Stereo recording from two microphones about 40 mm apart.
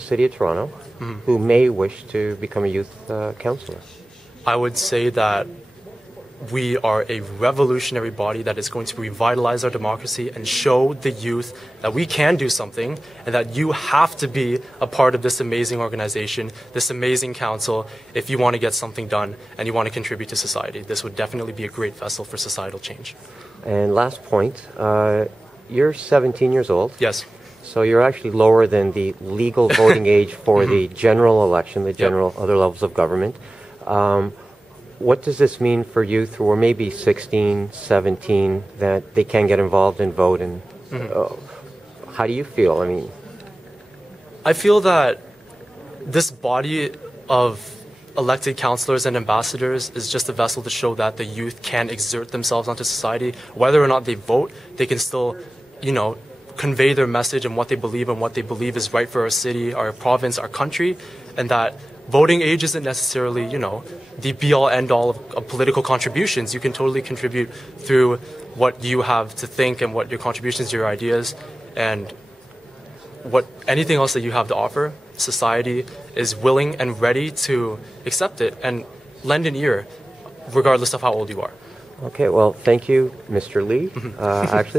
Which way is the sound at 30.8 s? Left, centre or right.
Right.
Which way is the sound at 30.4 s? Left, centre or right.
Centre.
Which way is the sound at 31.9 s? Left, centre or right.
Centre.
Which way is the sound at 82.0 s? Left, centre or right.
Centre.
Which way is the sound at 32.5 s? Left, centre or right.
Right.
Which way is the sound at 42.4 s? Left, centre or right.
Right.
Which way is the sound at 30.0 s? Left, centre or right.
Right.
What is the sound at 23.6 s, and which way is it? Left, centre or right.
Speech, centre.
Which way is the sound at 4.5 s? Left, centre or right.
Centre.